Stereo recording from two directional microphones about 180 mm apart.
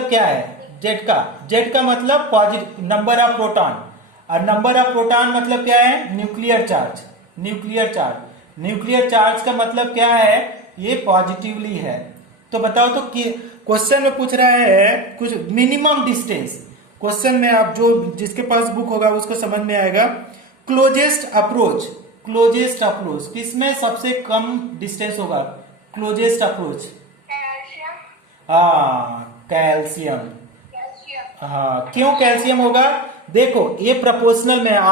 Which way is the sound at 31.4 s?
45° right (ahead or behind).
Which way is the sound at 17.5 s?
55° right (ahead or behind).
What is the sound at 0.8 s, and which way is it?
Speech, 50° right (ahead or behind).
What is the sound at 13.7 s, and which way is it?
Speech, 55° right (ahead or behind).